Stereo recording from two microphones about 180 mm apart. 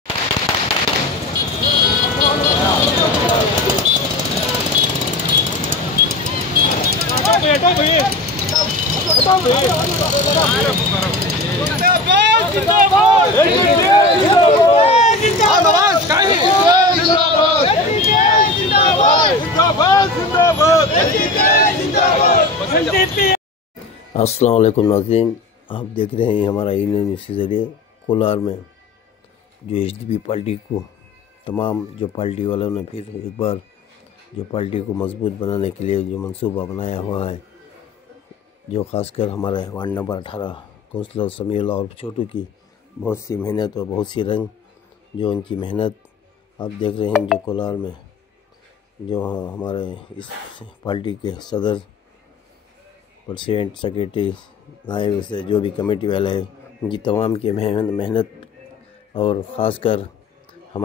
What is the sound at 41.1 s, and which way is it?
Speech, 30° left (ahead or behind).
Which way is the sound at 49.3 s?
25° left (ahead or behind).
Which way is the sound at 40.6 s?
25° left (ahead or behind).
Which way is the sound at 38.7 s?
35° left (ahead or behind).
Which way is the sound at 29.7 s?
30° left (ahead or behind).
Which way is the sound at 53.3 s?
25° left (ahead or behind).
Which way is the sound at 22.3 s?
55° left (ahead or behind).